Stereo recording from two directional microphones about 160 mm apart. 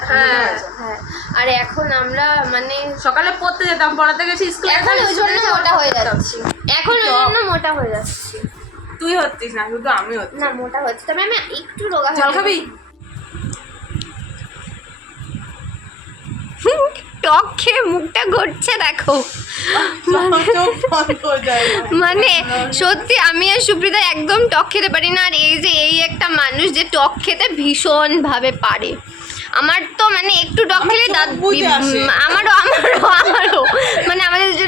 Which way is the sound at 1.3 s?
40° right (ahead or behind).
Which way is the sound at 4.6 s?
30° right (ahead or behind).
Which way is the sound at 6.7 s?
25° right (ahead or behind).